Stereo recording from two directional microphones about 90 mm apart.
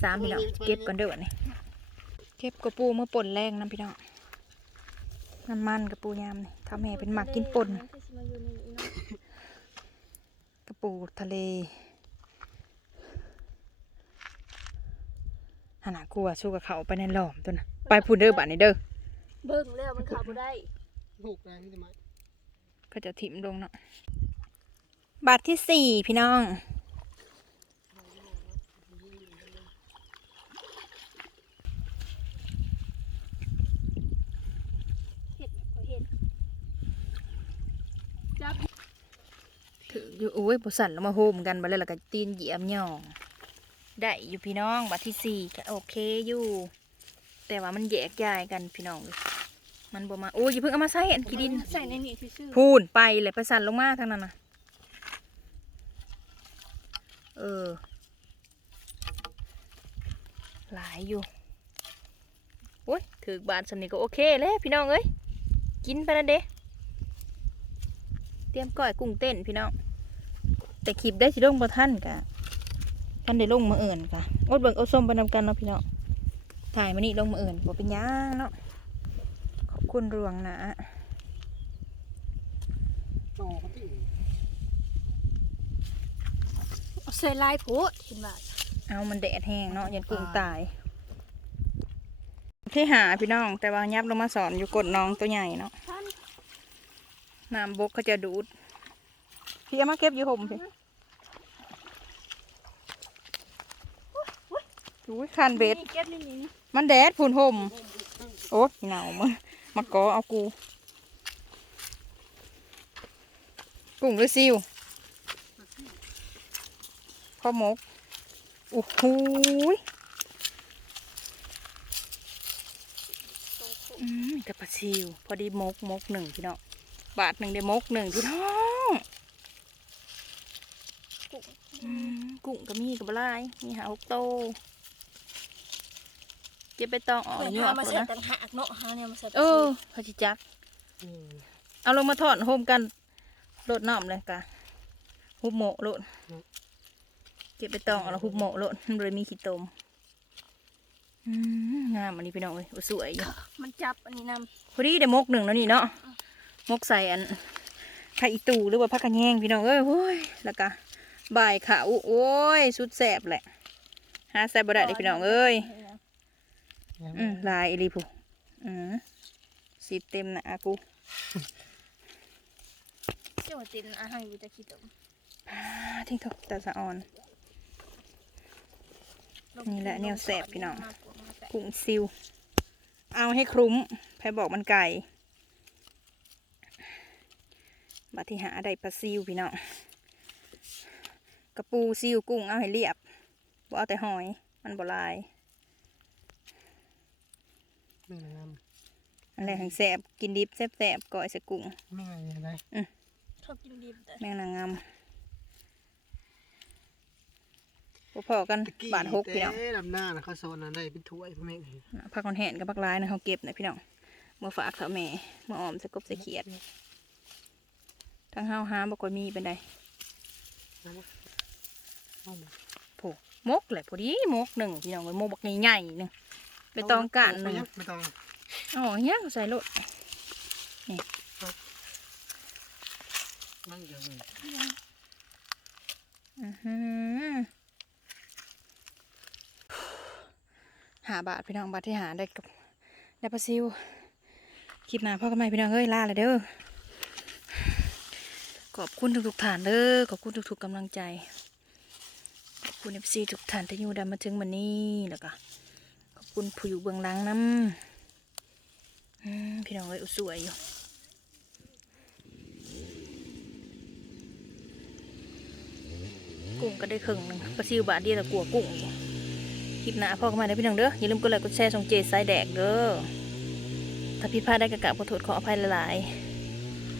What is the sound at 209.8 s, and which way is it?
Speech, 45° left (ahead or behind).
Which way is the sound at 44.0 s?
15° right (ahead or behind).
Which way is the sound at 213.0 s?
45° right (ahead or behind).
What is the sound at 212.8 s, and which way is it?
Speech, 35° right (ahead or behind).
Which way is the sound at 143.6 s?
40° right (ahead or behind).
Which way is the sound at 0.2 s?
30° right (ahead or behind).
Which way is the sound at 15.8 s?
25° right (ahead or behind).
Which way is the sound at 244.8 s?
80° right.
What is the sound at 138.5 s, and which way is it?
Speech, 85° right.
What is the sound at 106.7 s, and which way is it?
Speech, 40° right (ahead or behind).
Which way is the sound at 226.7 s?
30° right (ahead or behind).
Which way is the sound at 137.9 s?
90° right.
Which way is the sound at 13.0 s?
65° right (ahead or behind).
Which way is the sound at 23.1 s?
15° right (ahead or behind).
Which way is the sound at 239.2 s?
10° left (ahead or behind).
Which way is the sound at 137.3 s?
80° right.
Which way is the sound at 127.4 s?
20° right (ahead or behind).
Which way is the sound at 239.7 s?
Centre (ahead or behind).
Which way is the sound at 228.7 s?
60° right (ahead or behind).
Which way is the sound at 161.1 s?
35° right (ahead or behind).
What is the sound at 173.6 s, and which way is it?
Speech, 35° right (ahead or behind).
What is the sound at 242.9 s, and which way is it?
Speech, 35° right (ahead or behind).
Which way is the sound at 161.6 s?
40° right (ahead or behind).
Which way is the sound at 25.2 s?
25° right (ahead or behind).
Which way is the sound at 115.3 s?
5° left (ahead or behind).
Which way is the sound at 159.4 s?
15° right (ahead or behind).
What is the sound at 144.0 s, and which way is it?
Speech, 30° right (ahead or behind).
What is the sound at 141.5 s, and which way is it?
Speech, 45° right (ahead or behind).